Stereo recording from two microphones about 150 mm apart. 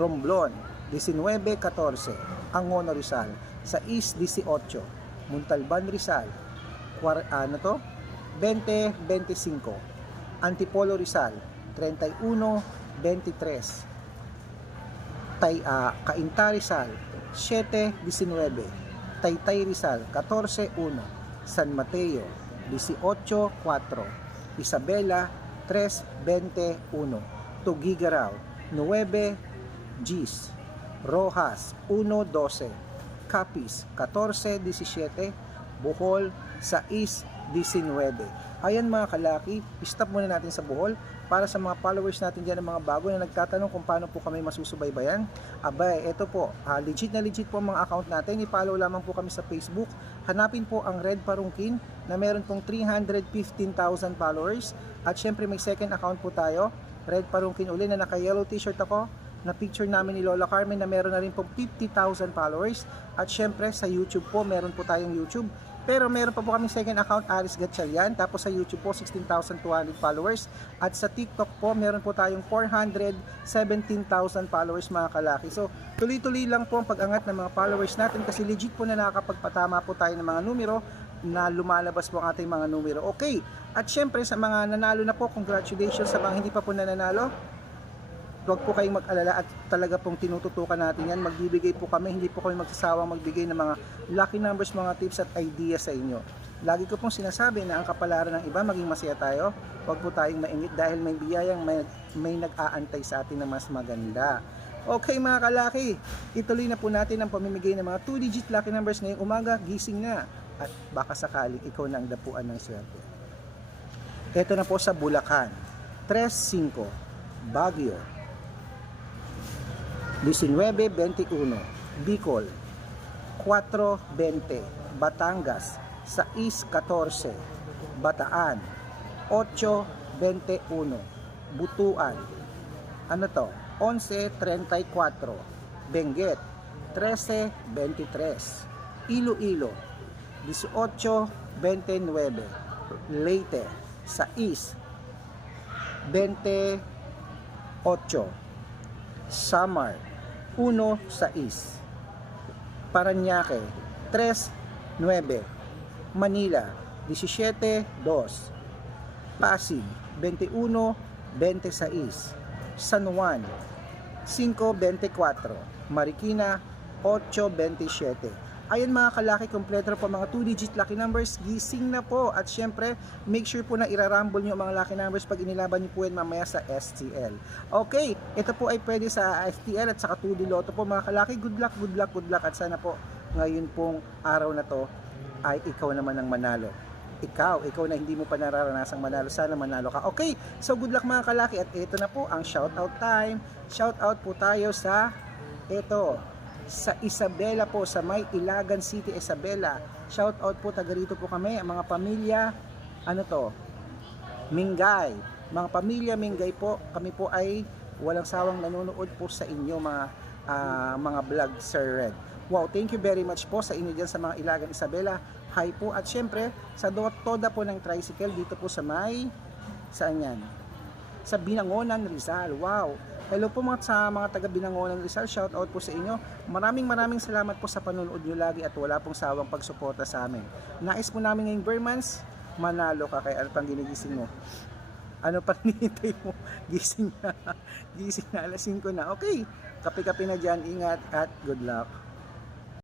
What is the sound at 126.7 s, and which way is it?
Speech, 20° left (ahead or behind).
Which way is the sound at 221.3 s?
45° left (ahead or behind).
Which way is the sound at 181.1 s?
45° left (ahead or behind).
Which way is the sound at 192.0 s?
20° left (ahead or behind).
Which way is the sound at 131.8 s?
20° left (ahead or behind).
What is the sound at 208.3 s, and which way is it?
Speech, 25° left (ahead or behind).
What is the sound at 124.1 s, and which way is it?
A woman's voice, 40° left (ahead or behind).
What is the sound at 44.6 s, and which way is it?
Speech, 45° left (ahead or behind).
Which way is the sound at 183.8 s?
20° left (ahead or behind).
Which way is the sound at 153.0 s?
40° left (ahead or behind).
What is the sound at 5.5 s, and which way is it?
A man's voice, 20° left (ahead or behind).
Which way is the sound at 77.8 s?
45° left (ahead or behind).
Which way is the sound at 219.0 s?
40° left (ahead or behind).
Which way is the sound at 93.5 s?
20° left (ahead or behind).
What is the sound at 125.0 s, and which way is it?
Speech, 20° left (ahead or behind).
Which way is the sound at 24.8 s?
40° left (ahead or behind).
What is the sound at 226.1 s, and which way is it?
Speech, 15° left (ahead or behind).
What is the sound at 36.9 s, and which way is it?
Speech, 45° left (ahead or behind).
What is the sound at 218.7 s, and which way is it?
Speech, 15° left (ahead or behind).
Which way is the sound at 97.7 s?
15° left (ahead or behind).